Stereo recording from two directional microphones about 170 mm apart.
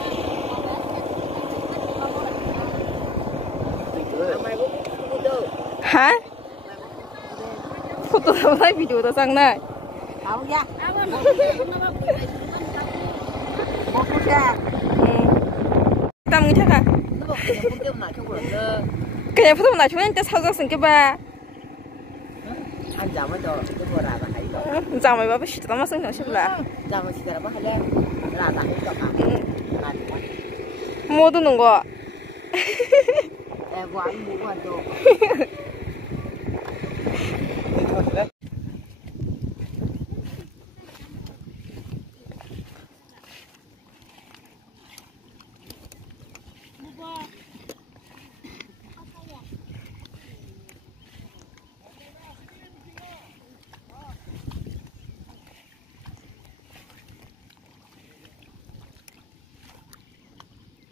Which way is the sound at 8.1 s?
15° left (ahead or behind).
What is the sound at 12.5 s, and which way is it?
Vehicle, 25° right (ahead or behind).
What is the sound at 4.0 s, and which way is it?
Vehicle, 45° right (ahead or behind).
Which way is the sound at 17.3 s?
10° left (ahead or behind).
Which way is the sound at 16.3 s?
10° left (ahead or behind).